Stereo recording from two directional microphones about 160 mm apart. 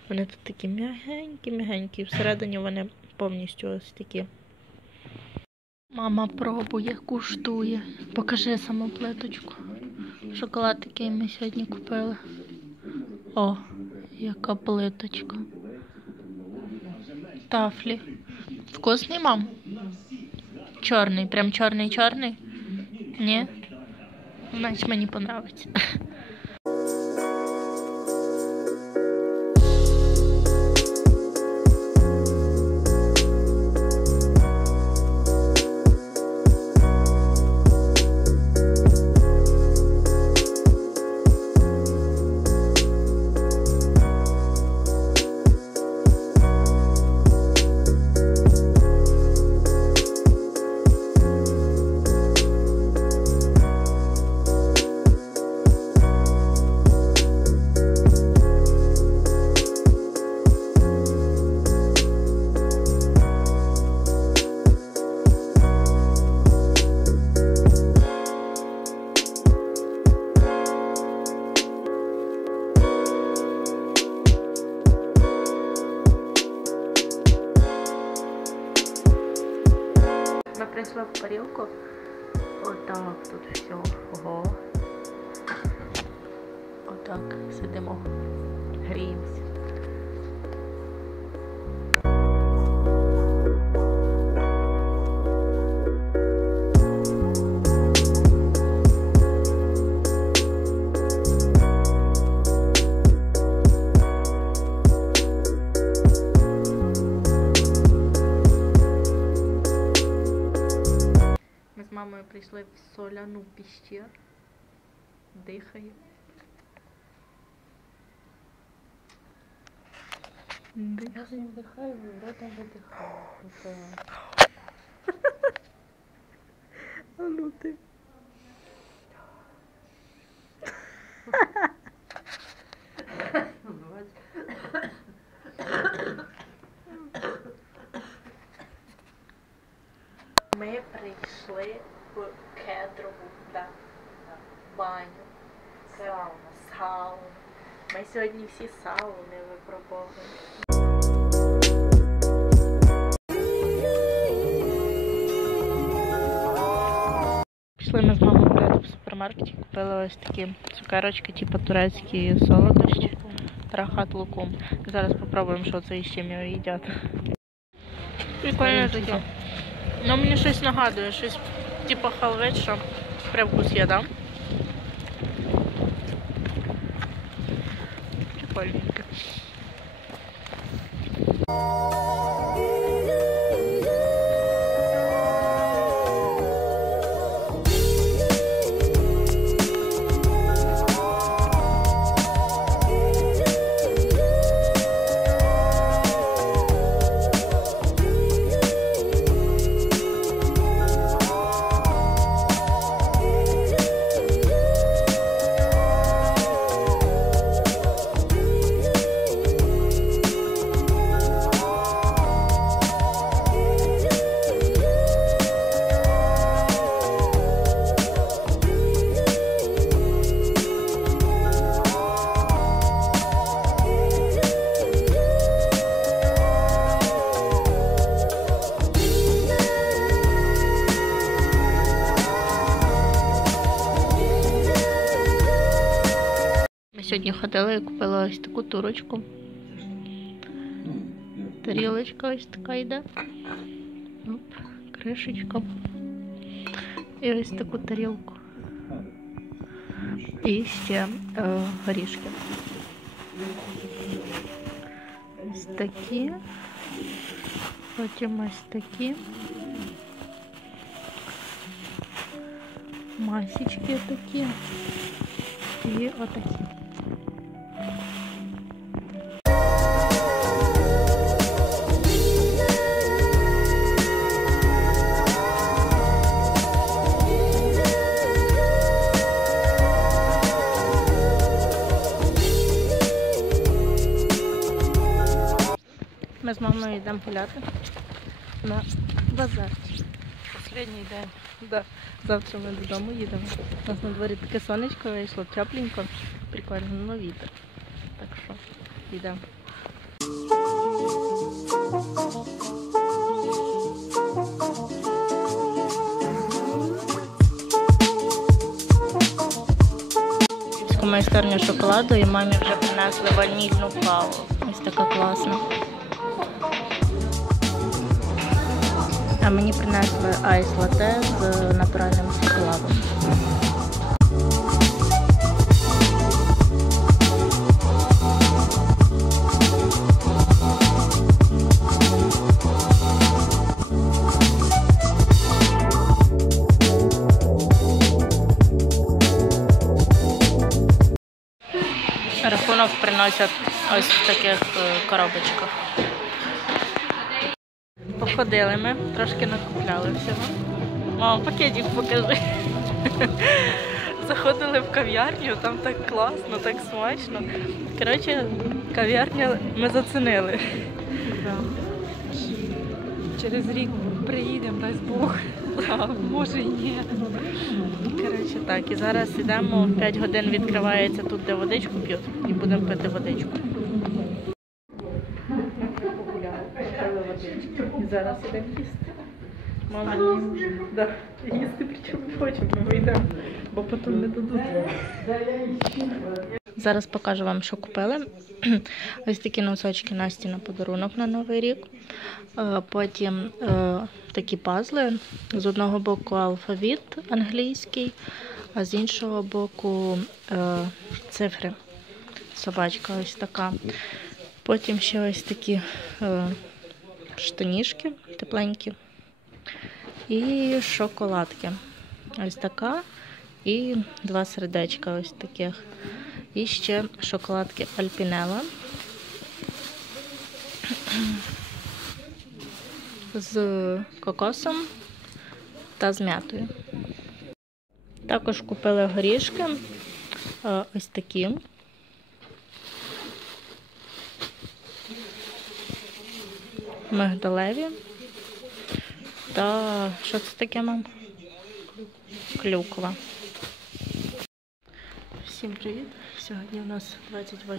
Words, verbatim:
Вони тут такі м'ягенькі-м'ягенькі. Всередині вони повністю ось такі. Мама пробує, куштує. Покажи саму плиточку. Шоколад такий ми сьогодні купили. О, яка плиточка. Тафлі. Вкусний, мам? Чорний, прям чорний-чорний? Ні? Значить, мені подобається. Ми прийшли в парілку. Отак тут все. Ого. Отак сидимо, гріємося. З мамою прийшли в соляну піщеру. Дихає. Дихає. Я не вдихаю, рота видихаю. А ну ти. Ми прийшли в кедрову да, баню, сауну, сауну. Ми сьогодні всі сауни випробовуємо. Пішли ми з мамою гуляти в супермаркеті, купили ось такі цукерочки, типу турецькі солодощі, рахат лукум. Зараз спробуємо, що це іще мені їдять. Прикольно таке. Ну, мені щось нагадує, щось типу халви, що привкус є, да? Прикольненько. Сьогодні ходили і купила ось таку турочку. Тарілочка ось така йде. Оп, кришечка. І ось таку тарілку. І ще е, горішки. Ось такі. Потім ось такі. Масічки такі. І отакі. Ми з мамою йдемо гуляти на базар. Останній день. Да. Завтра ми додому їдемо. У нас на дворі таке сонечко вийшло, тепленько, прикольно, но вітер. Так що йдемо. Майстерню шоколаду і мамі вже принесли ванільну каву. Ось така класна. А мені принесли айс-латте з натуральним шоколадом. Рахунок приносять ось в таких коробочках. Походили ми, трошки накупляли всього. Мама, пакетик покажи. Заходили в кав'ярню, там так класно, так смачно. Коротше, кав'ярню ми зацінили. Через рік приїдемо, дай Бог. А може і ні. Коротше так, і зараз йдемо, в п'ять годин відкривається тут, де водичку п'ють, і будемо пити водичку. І зараз йдемо їсти. Мама їсти. Да, їсти причому хочемо, ми вийдемо, бо потім не дадуть. Зараз покажу вам, що купили. Ось такі носочки Насті на подарунок на Новий рік. Потім такі пазли. З одного боку алфавіт англійський, а з іншого боку цифри. Собачка ось така. Потім ще ось такі штанішки тепленькі. І шоколадки. Ось така. І два сердечка ось таких. І ще шоколадки Альпінелла з кокосом та з м'ятою. Також купили горішки, ось такі. Мигдалеві. Та що це таке, мам? Клюква. Всім привіт! Сьогодні у нас двадцять восьме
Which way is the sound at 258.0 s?
5° left (ahead or behind).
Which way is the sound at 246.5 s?
5° left (ahead or behind).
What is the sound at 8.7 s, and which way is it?
Speech, centre (ahead or behind).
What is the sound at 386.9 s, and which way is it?
Speech, centre (ahead or behind).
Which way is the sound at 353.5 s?
20° left (ahead or behind).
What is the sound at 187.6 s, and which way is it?
Music, centre (ahead or behind).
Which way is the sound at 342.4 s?
5° right (ahead or behind).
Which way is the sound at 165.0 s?
Centre (ahead or behind).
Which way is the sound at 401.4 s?
5° right (ahead or behind).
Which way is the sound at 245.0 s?
Centre (ahead or behind).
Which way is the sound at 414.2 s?
20° right (ahead or behind).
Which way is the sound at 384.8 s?
Centre (ahead or behind).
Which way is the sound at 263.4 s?
20° left (ahead or behind).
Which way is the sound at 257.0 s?
45° left (ahead or behind).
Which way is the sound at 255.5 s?
15° left (ahead or behind).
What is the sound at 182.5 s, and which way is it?
Music, centre (ahead or behind).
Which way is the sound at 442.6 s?
Centre (ahead or behind).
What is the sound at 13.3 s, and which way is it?
A woman's voice, centre (ahead or behind).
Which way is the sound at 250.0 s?
10° left (ahead or behind).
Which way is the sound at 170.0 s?
Centre (ahead or behind).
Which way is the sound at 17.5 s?
Centre (ahead or behind).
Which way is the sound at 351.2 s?
25° left (ahead or behind).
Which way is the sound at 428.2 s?
10° left (ahead or behind).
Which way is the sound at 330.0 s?
Centre (ahead or behind).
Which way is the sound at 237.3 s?
5° left (ahead or behind).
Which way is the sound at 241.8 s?
5° left (ahead or behind).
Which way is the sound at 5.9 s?
Centre (ahead or behind).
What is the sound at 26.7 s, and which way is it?
Music, centre (ahead or behind).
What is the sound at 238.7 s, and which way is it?
Speech, centre (ahead or behind).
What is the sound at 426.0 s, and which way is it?
Speech, 10° right (ahead or behind).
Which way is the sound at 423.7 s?
5° right (ahead or behind).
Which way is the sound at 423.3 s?
15° right (ahead or behind).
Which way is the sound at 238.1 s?
15° right (ahead or behind).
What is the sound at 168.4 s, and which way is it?
Speech, centre (ahead or behind).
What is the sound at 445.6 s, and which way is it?
Speech, 10° right (ahead or behind).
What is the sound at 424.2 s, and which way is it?
Speech, 5° right (ahead or behind).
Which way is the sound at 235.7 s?
Centre (ahead or behind).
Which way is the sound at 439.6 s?
5° right (ahead or behind).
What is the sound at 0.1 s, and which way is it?
Speech, centre (ahead or behind).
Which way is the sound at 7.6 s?
5° left (ahead or behind).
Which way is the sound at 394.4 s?
Centre (ahead or behind).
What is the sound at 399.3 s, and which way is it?
Speech, 15° right (ahead or behind).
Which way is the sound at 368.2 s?
15° left (ahead or behind).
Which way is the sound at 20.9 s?
5° left (ahead or behind).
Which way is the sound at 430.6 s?
Centre (ahead or behind).